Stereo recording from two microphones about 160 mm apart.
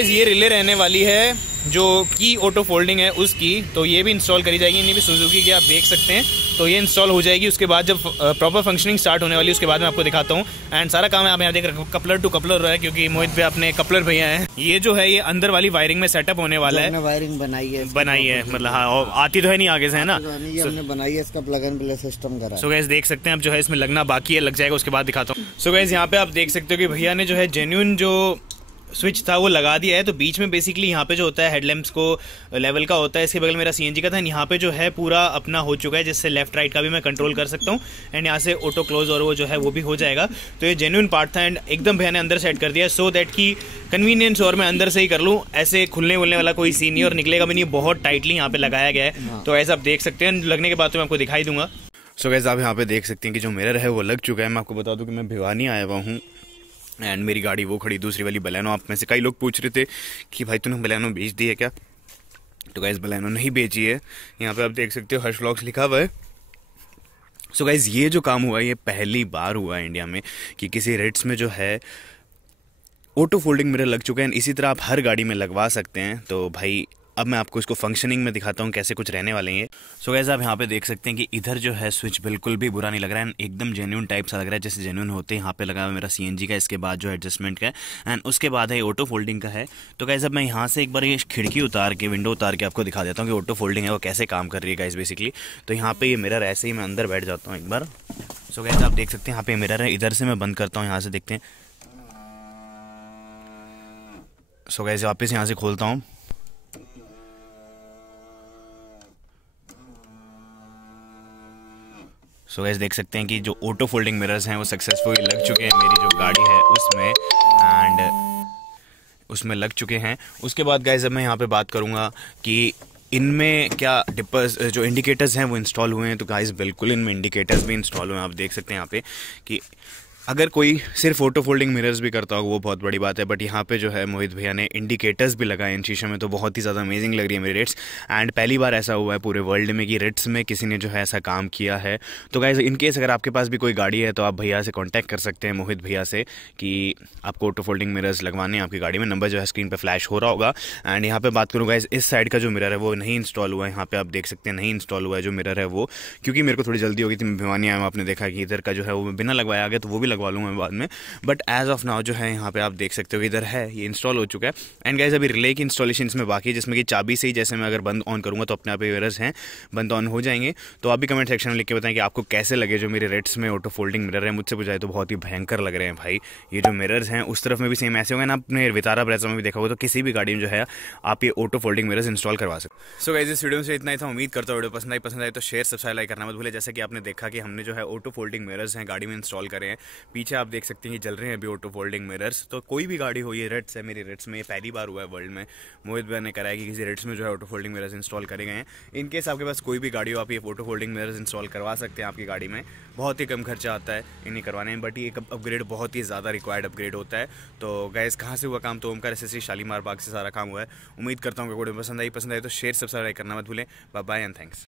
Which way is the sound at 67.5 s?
Centre (ahead or behind).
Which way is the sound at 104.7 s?
Centre (ahead or behind).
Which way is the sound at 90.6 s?
15° right (ahead or behind).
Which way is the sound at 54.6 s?
35° right (ahead or behind).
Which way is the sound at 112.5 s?
5° left (ahead or behind).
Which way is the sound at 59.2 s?
10° right (ahead or behind).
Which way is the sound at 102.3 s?
40° left (ahead or behind).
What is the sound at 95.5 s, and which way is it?
Speech, 5° right (ahead or behind).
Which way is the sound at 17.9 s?
5° right (ahead or behind).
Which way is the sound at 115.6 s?
65° right (ahead or behind).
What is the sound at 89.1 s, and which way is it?
Speech, 25° right (ahead or behind).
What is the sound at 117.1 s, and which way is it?
Music, 65° right (ahead or behind).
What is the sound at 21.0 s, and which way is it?
Speech, 50° left (ahead or behind).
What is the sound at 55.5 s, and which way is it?
Speech, 5° right (ahead or behind).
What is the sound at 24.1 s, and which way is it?
Speech, centre (ahead or behind).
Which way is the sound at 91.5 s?
10° left (ahead or behind).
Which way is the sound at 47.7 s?
Centre (ahead or behind).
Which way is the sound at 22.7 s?
10° right (ahead or behind).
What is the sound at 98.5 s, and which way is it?
Speech, 5° right (ahead or behind).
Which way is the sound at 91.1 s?
Centre (ahead or behind).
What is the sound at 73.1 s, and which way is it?
Speech, centre (ahead or behind).